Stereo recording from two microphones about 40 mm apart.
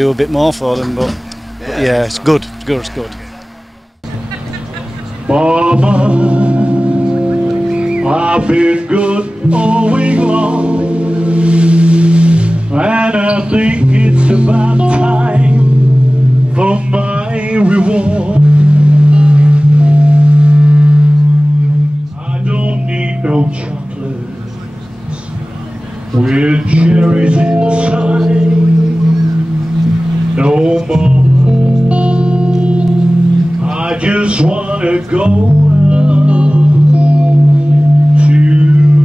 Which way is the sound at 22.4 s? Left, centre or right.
Right.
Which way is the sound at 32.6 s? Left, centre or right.
Right.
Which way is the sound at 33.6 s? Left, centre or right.
Right.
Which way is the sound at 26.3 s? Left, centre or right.
Right.